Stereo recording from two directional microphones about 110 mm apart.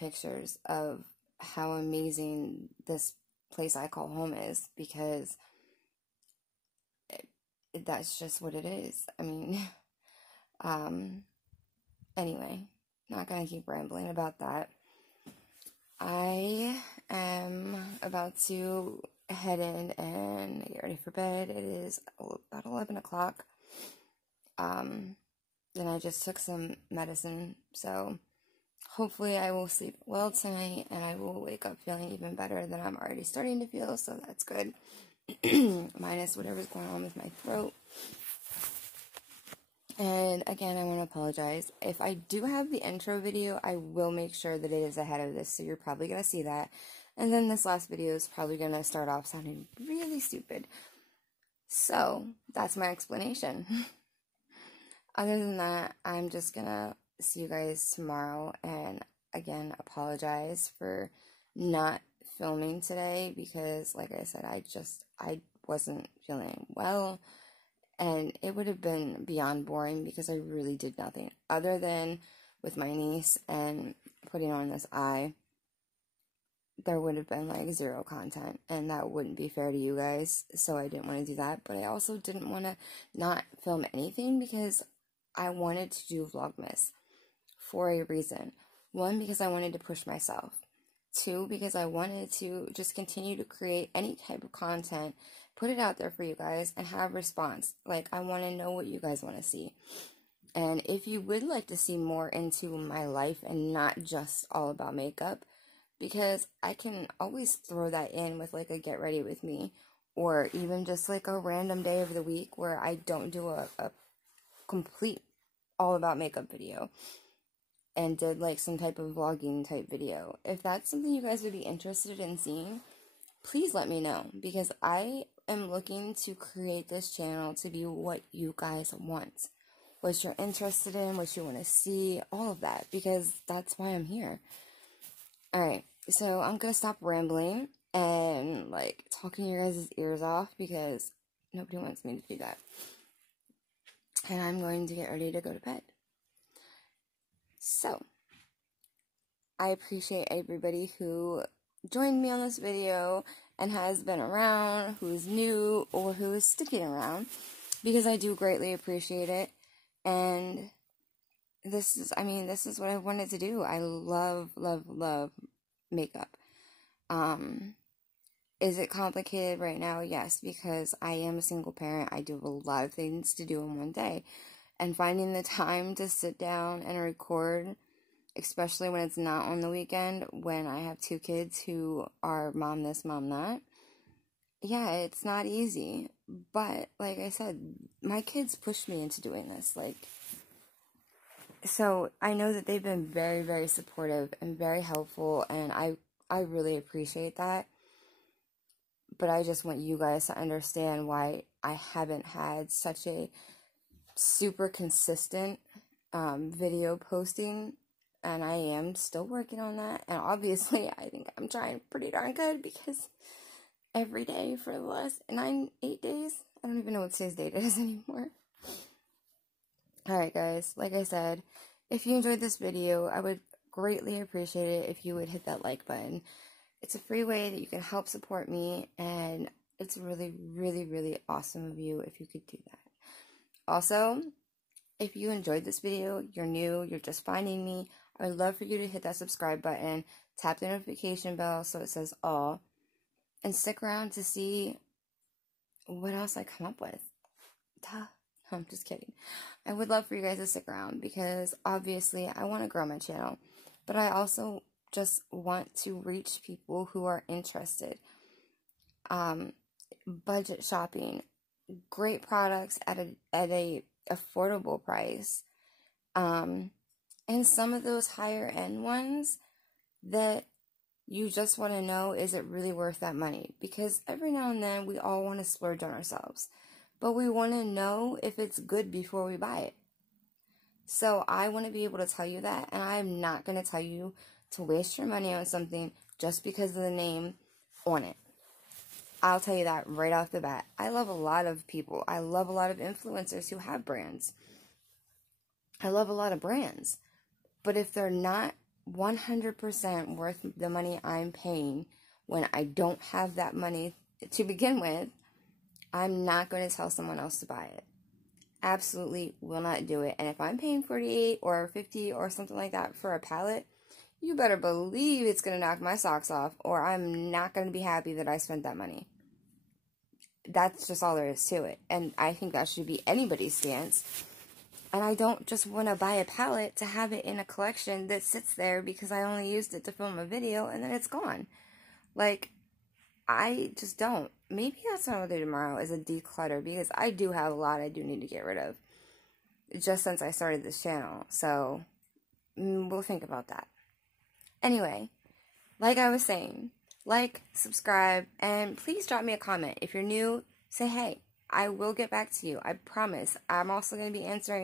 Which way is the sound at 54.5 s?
40° left (ahead or behind).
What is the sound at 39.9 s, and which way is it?
A woman's voice, 45° left (ahead or behind).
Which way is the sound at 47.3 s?
30° left (ahead or behind).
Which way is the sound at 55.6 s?
30° left (ahead or behind).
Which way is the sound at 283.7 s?
35° left (ahead or behind).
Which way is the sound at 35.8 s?
45° left (ahead or behind).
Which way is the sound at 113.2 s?
50° left (ahead or behind).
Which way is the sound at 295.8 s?
20° left (ahead or behind).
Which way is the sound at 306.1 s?
35° left (ahead or behind).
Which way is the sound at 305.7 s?
30° left (ahead or behind).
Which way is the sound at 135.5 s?
50° left (ahead or behind).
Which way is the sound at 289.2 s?
25° left (ahead or behind).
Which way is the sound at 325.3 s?
35° left (ahead or behind).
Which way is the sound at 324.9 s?
25° left (ahead or behind).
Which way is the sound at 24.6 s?
45° left (ahead or behind).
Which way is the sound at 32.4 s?
35° left (ahead or behind).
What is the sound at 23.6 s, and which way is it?
Sneeze, 50° left (ahead or behind).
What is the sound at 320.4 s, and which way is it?
Speech, 30° left (ahead or behind).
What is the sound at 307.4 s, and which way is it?
Speech, 30° left (ahead or behind).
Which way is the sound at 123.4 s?
45° left (ahead or behind).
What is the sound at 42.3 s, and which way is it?
A woman's voice, 30° left (ahead or behind).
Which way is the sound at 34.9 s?
55° left (ahead or behind).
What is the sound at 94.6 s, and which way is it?
Speech, 45° left (ahead or behind).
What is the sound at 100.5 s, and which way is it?
Speech, 40° left (ahead or behind).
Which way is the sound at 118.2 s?
40° left (ahead or behind).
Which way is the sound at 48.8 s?
30° left (ahead or behind).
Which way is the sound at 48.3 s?
40° left (ahead or behind).